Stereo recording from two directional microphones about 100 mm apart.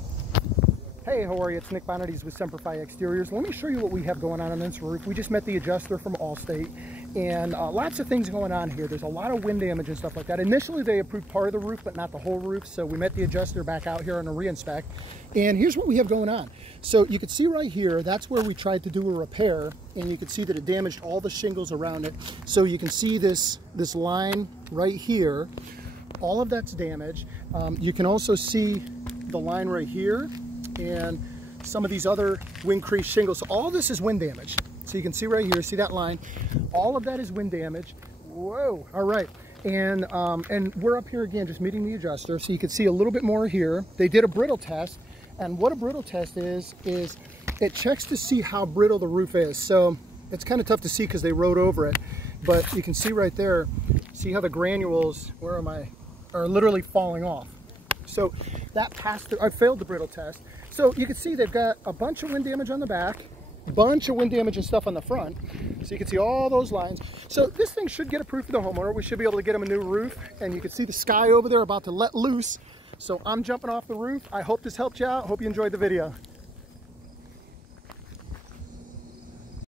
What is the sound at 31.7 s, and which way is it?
Speech, 25° right (ahead or behind).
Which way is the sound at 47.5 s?
30° right (ahead or behind).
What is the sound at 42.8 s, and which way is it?
Speech, 20° right (ahead or behind).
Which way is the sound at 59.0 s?
30° right (ahead or behind).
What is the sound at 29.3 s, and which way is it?
Speech, 20° right (ahead or behind).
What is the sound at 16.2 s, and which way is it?
Speech, 70° right (ahead or behind).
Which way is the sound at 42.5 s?
35° right (ahead or behind).